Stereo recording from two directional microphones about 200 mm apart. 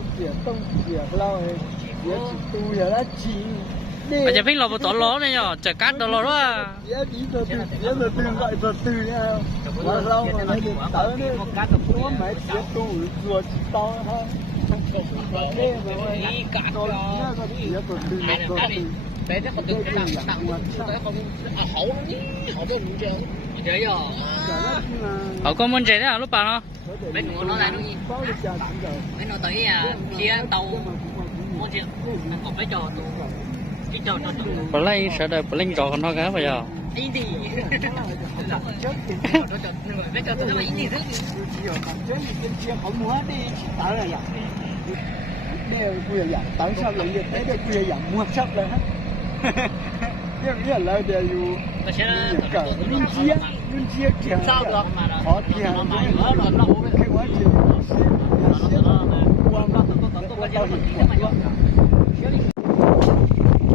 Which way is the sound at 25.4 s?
5° left (ahead or behind).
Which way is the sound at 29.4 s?
45° right (ahead or behind).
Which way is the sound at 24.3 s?
55° right (ahead or behind).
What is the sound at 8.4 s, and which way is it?
Speech, 20° left (ahead or behind).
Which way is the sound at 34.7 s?
10° right (ahead or behind).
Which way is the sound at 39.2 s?
Centre (ahead or behind).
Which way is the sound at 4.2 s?
Centre (ahead or behind).